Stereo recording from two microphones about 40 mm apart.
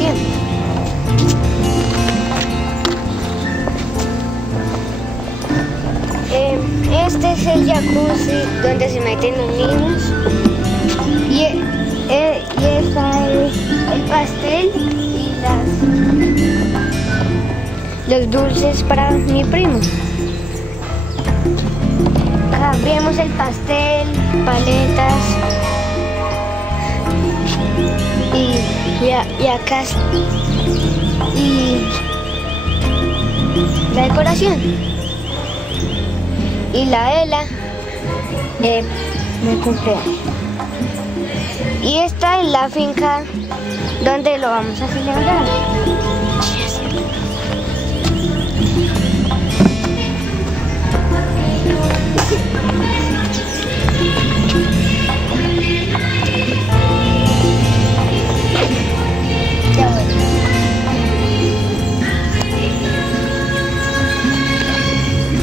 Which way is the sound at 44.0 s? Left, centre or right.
Centre.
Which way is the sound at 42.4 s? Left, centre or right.
Centre.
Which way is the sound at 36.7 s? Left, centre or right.
Centre.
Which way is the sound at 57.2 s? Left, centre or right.
Centre.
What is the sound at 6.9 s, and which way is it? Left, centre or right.
Speech, centre.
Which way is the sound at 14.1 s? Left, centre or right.
Centre.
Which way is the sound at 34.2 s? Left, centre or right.
Centre.